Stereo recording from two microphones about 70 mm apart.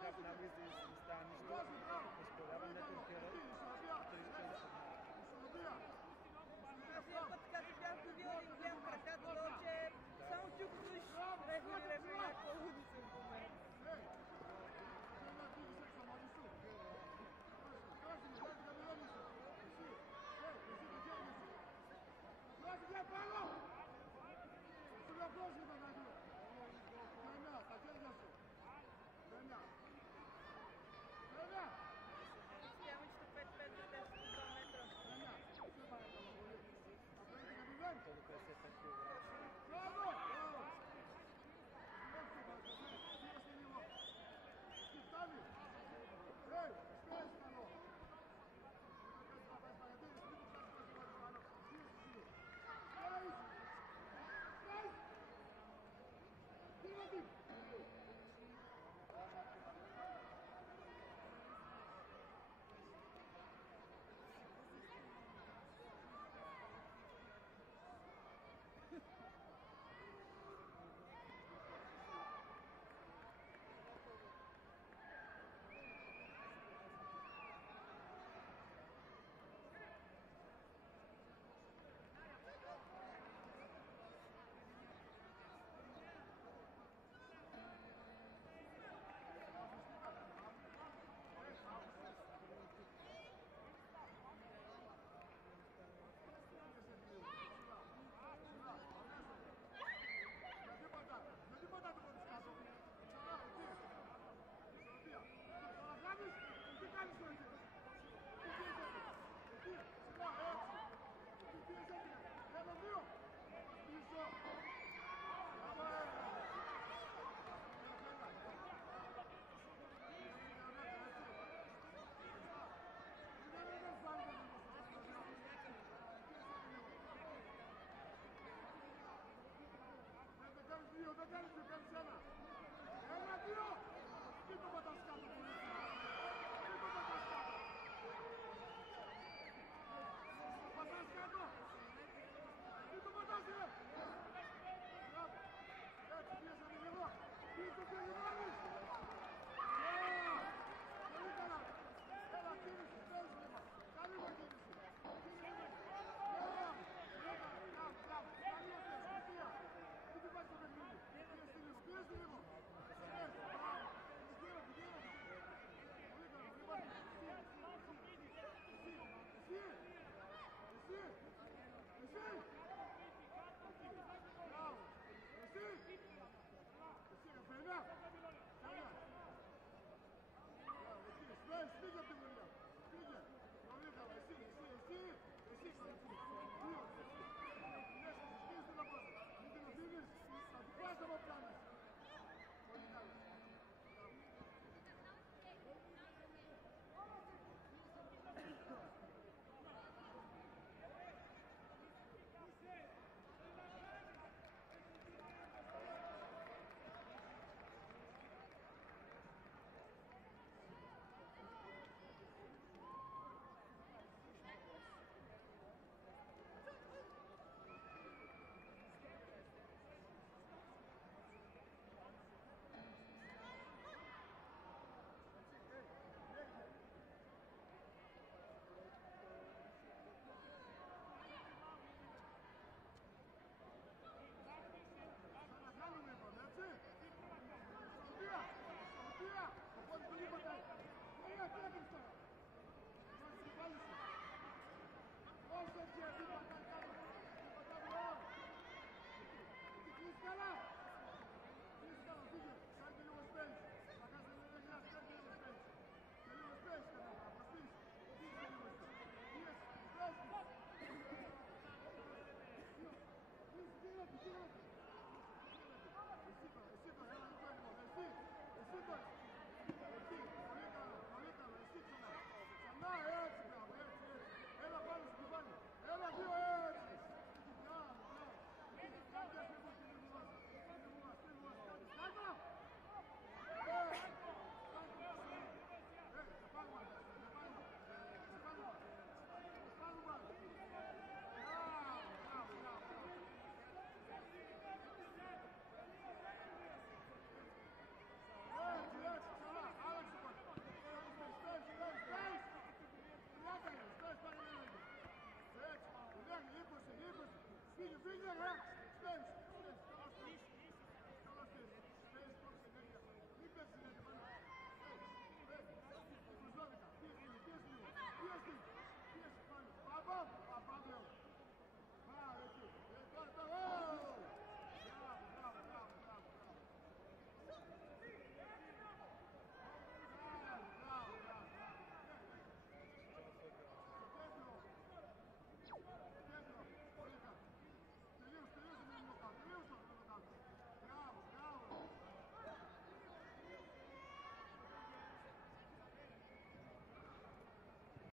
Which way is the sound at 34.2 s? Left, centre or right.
Centre.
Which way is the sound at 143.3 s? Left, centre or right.
Left.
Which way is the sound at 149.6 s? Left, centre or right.
Centre.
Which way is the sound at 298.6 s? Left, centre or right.
Left.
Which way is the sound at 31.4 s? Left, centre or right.
Left.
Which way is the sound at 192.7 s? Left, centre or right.
Left.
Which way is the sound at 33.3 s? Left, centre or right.
Left.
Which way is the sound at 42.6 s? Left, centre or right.
Centre.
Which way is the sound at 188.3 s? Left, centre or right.
Centre.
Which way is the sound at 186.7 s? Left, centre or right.
Centre.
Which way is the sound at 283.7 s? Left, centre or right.
Left.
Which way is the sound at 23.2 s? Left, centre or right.
Left.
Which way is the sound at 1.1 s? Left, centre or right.
Left.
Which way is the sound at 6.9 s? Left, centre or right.
Left.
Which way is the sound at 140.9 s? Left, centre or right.
Left.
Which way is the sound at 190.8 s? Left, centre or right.
Left.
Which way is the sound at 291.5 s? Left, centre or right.
Left.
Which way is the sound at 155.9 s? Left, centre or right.
Left.